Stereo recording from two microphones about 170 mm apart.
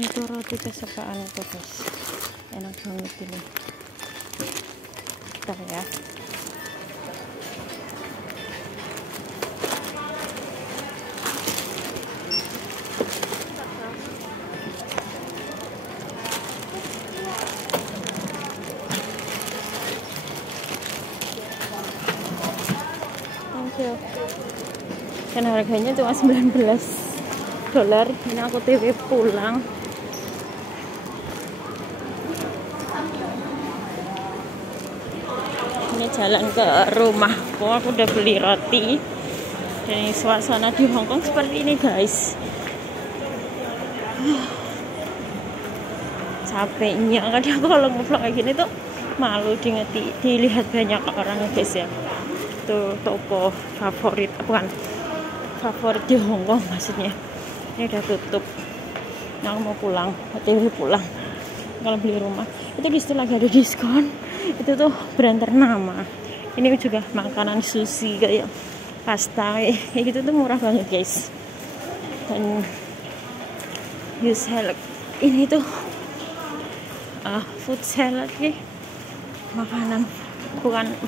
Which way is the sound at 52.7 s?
15° left (ahead or behind).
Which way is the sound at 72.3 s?
25° left (ahead or behind).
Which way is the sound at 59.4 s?
15° left (ahead or behind).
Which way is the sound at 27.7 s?
15° right (ahead or behind).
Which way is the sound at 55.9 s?
20° left (ahead or behind).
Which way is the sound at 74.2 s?
10° left (ahead or behind).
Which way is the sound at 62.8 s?
35° left (ahead or behind).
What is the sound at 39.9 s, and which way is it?
Speech, 10° right (ahead or behind).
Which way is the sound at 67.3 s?
25° left (ahead or behind).